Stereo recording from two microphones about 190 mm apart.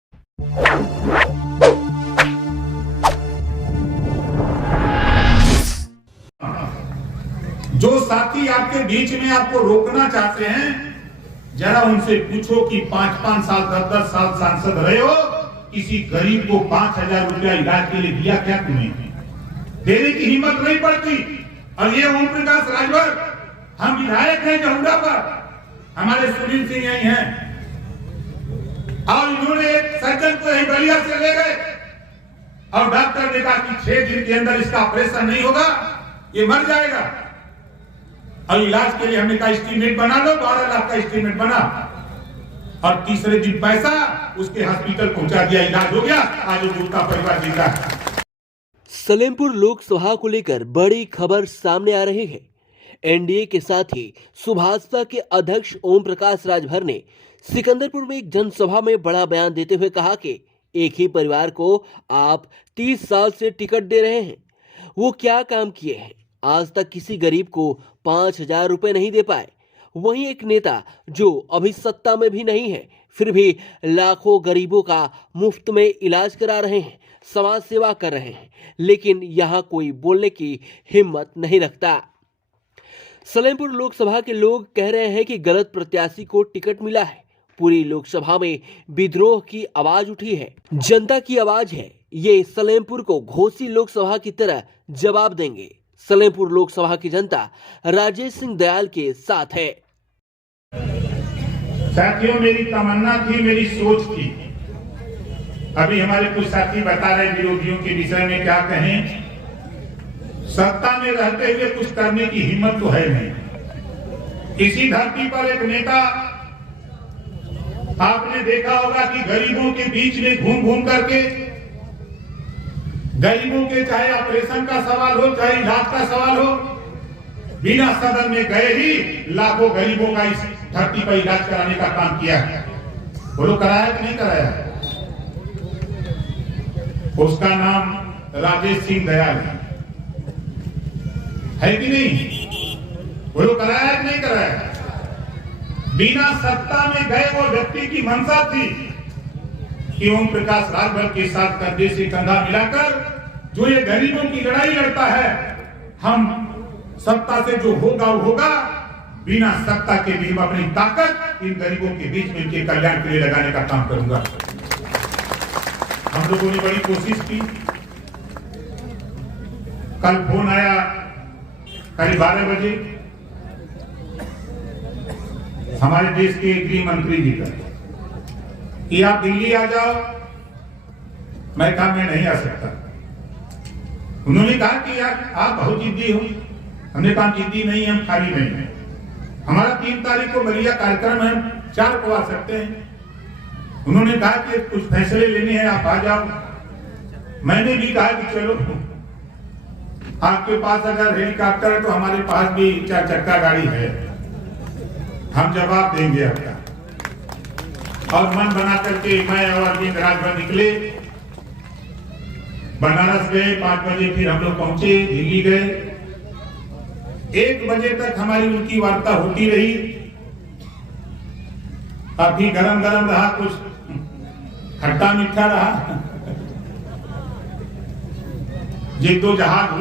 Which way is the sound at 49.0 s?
20° right (ahead or behind).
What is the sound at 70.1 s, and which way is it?
Speech, 25° right (ahead or behind).